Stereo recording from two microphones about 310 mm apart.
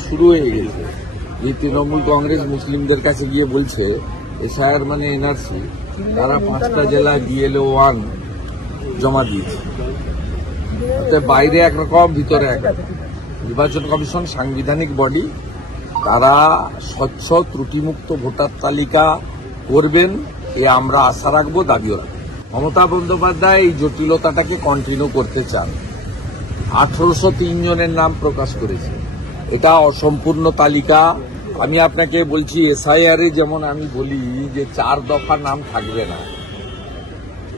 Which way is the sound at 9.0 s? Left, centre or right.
Centre.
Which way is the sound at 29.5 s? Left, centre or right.
Centre.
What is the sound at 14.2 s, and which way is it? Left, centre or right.
A man's voice, centre.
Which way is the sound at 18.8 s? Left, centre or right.
Centre.